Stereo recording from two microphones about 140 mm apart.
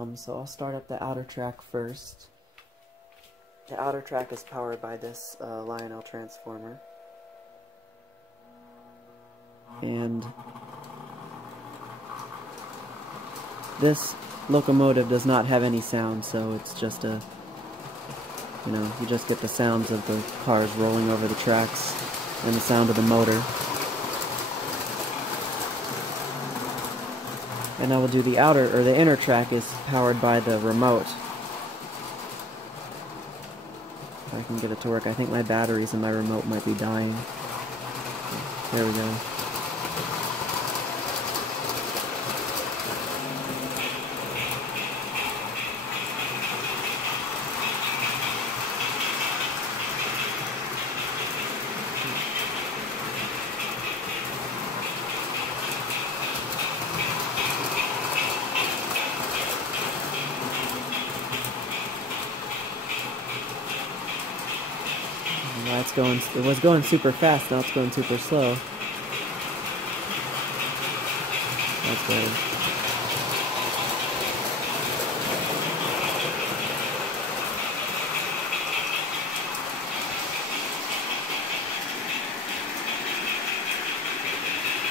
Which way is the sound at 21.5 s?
35° right (ahead or behind).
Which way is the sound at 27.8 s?
35° right (ahead or behind).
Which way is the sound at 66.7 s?
35° right (ahead or behind).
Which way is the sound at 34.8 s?
35° right (ahead or behind).